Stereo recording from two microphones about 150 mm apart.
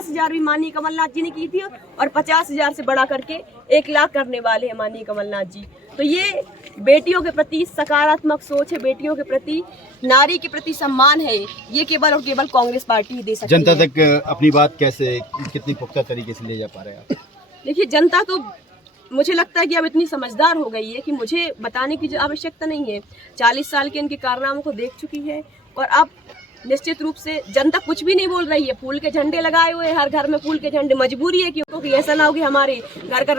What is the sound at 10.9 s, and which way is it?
Speech, 15° left (ahead or behind).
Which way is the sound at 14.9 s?
45° left (ahead or behind).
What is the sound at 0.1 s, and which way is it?
A woman's voice, 5° left (ahead or behind).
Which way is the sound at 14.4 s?
60° left (ahead or behind).